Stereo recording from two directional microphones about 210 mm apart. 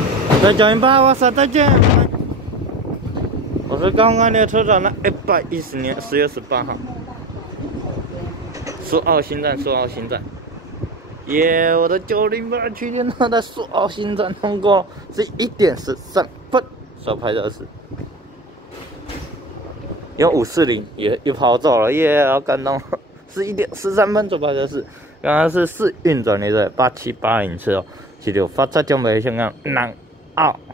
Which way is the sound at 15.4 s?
20° right (ahead or behind).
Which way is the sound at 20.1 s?
15° right (ahead or behind).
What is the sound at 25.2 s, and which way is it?
Speech, 5° right (ahead or behind).